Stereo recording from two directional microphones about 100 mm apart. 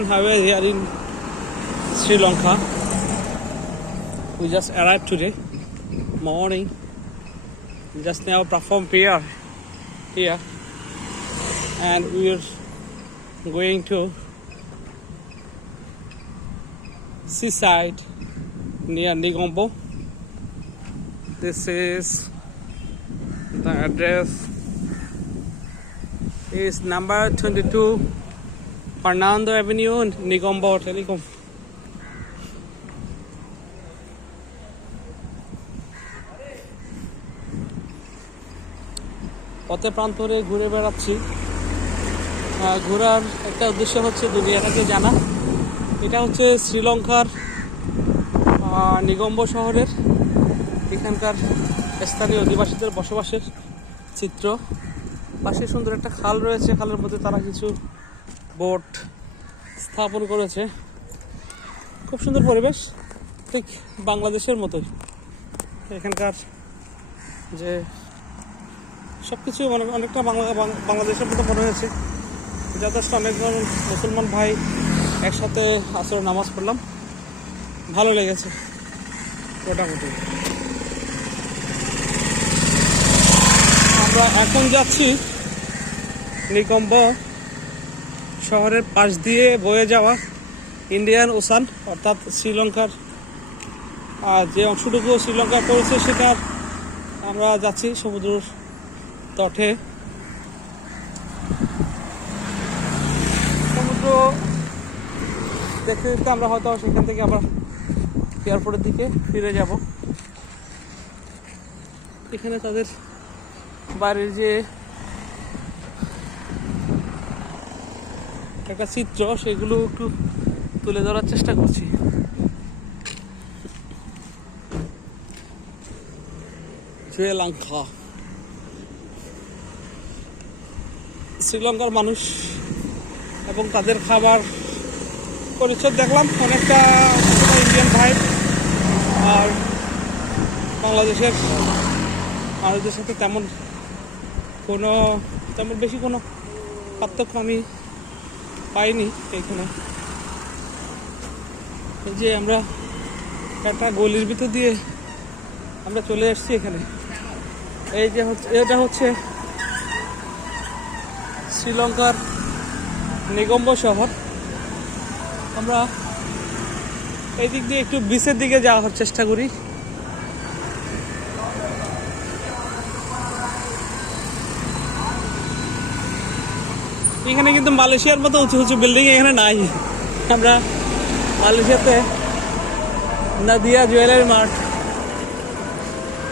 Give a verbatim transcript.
Highway here in Sri Lanka. We just arrived today morning. Just now platform pier here, and we are going to seaside near Negombo. This is the address. Is number twenty-two Fernando Avenue, Negombo Telecom. পথে প্রান্তরে ঘুরে বেড়াচ্ছি। ঘোরার একটা উদ্দেশ্য হচ্ছে দুনিয়াটাকে জানা। এটা হচ্ছে শ্রীলঙ্কার নিগম্বো শহরের এখানকার স্থানীয় অধিবাসীদের বসবাসের চিত্র। পাশে সুন্দর একটা খাল রয়েছে, খালের মধ্যে তারা কিছু বোট স্থাপন করেছে। খুব সুন্দর পরিবেশ, ঠিক বাংলাদেশের মতোই। এখানকার যে সব কিছু মানে অনেকটা বাংলা বাংলাদেশের মতো মনে হয়েছে। যথেষ্ট অনেকজন মুসলমান ভাই একসাথে আসরে নামাজ পড়লাম, ভালো লেগেছে মোটামুটি। আমরা এখন যাচ্ছি নিগম্বো শহরের পাশ দিয়ে বয়ে যাওয়া ইন্ডিয়ান ওশান, অর্থাৎ শ্রীলঙ্কার যে অংশটুকু শ্রীলঙ্কা পড়েছে সেটা আমরা যাচ্ছি সমুদ্রের তটে। সমুদ্র দেখতে দেখতে আমরা হয়তো সেখান থেকে আবার এয়ারপোর্টের দিকে ফিরে যাব। এখানে তাদের বাড়ির যে একটা চিত্র সেগুলো একটু তুলে ধরার চেষ্টা করছি। শ্রীলঙ্কা শ্রীলঙ্কার মানুষ এবং তাদের খাবার পরিচ্ছদ দেখলাম অনেকটা ইন্ডিয়ান ভাই আর বাংলাদেশের মানুষদের সাথে তেমন কোনো তেমন বেশি কোনো পার্থক্য আমি পাইনি এইখানে। এই যে আমরা একটা গলির ভিতর দিয়ে আমরা চলে আসছি এখানে। এই যে হচ্ছে এটা হচ্ছে শ্রীলঙ্কার নিগম্বো শহর। আমরা এই দিক দিয়ে একটু বিচের দিকে যাওয়ার চেষ্টা করি। এখানে কিন্তু মালয়েশিয়ার মতো উঁচু উঁচু বিল্ডিং এখানে নাই। আমরা মালয়েশিয়াতে নাদিয়া জুয়েলারি মার্ট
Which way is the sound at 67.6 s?
35° right (ahead or behind).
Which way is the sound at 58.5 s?
35° right (ahead or behind).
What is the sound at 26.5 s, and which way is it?
Speech, 30° right (ahead or behind).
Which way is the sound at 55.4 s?
30° right (ahead or behind).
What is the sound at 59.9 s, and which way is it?
Speech, 65° right (ahead or behind).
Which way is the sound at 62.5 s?
50° right (ahead or behind).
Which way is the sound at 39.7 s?
70° right (ahead or behind).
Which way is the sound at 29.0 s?
50° right (ahead or behind).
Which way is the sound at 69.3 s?
90° right.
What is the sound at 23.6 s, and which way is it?
Speech, 5° right (ahead or behind).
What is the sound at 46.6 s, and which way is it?
Speech, 60° right (ahead or behind).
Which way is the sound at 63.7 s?
75° right (ahead or behind).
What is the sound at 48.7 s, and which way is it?
Speech, 45° right (ahead or behind).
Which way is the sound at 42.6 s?
55° right (ahead or behind).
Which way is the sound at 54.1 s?
75° right (ahead or behind).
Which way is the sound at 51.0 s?
35° right (ahead or behind).